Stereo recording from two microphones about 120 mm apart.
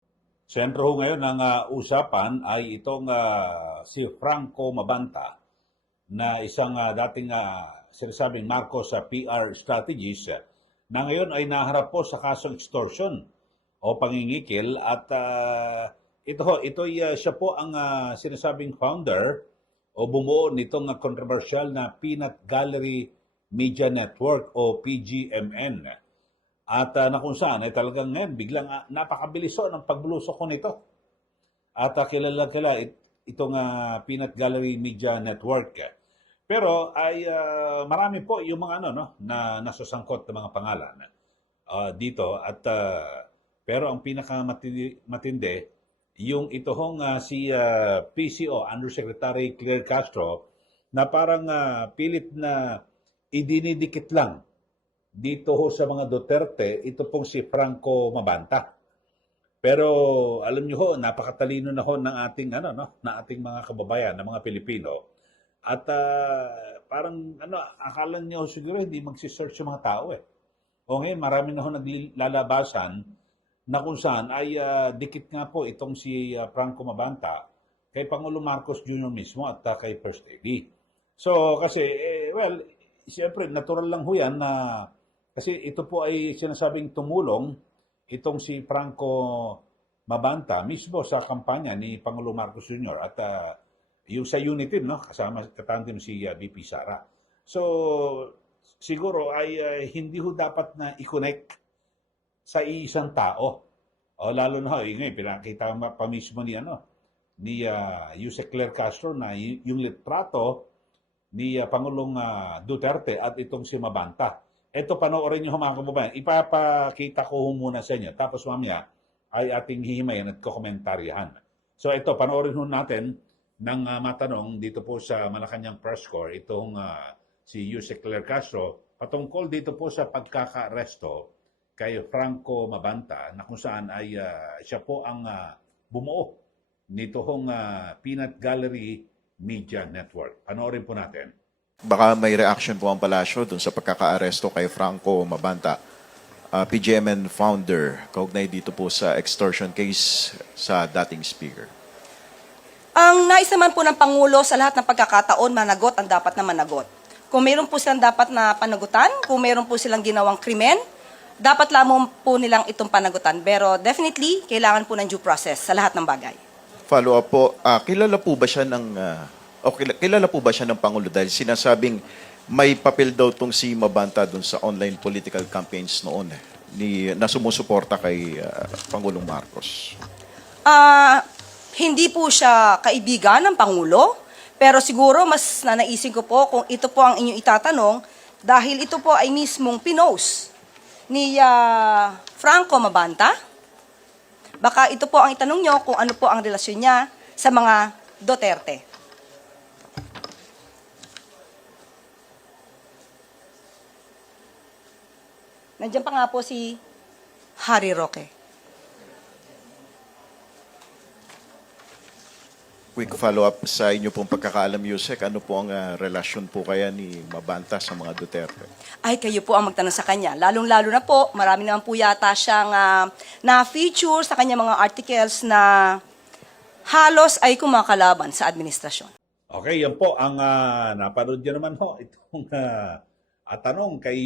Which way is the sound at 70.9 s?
50° left (ahead or behind).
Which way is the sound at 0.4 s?
45° left (ahead or behind).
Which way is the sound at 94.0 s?
55° left (ahead or behind).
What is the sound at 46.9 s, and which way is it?
A man's voice, 55° left (ahead or behind).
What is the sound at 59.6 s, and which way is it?
A man's voice, 50° left (ahead or behind).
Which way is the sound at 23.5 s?
45° left (ahead or behind).